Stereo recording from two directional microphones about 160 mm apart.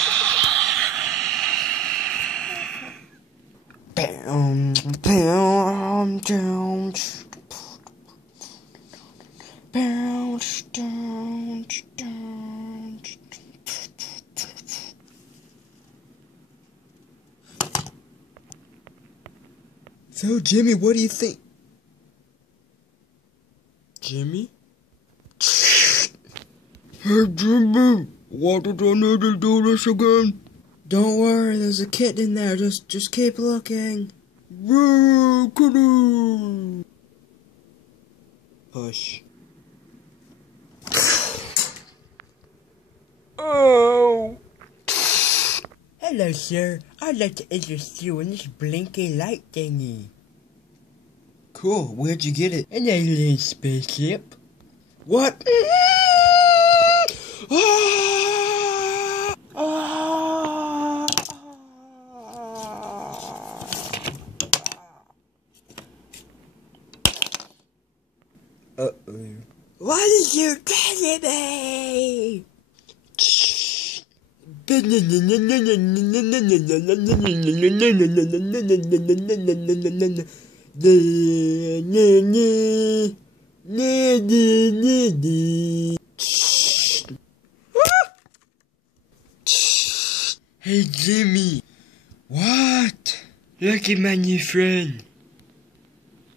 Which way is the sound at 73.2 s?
10° left (ahead or behind).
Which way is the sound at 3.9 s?
20° left (ahead or behind).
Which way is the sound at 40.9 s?
20° left (ahead or behind).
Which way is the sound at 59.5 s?
10° right (ahead or behind).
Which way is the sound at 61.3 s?
5° right (ahead or behind).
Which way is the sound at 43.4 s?
20° left (ahead or behind).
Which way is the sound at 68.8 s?
15° left (ahead or behind).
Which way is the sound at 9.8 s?
5° left (ahead or behind).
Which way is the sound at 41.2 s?
35° left (ahead or behind).